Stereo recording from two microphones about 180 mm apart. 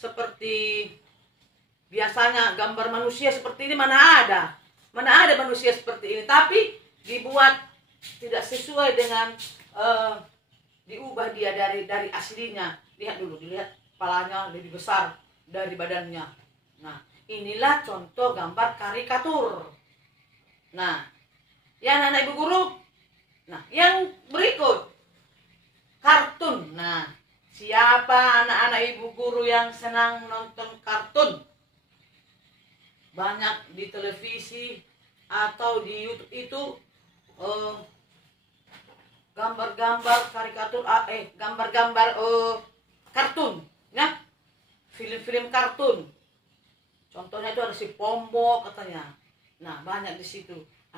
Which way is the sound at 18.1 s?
10° left (ahead or behind).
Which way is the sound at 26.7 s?
15° left (ahead or behind).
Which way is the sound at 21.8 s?
10° left (ahead or behind).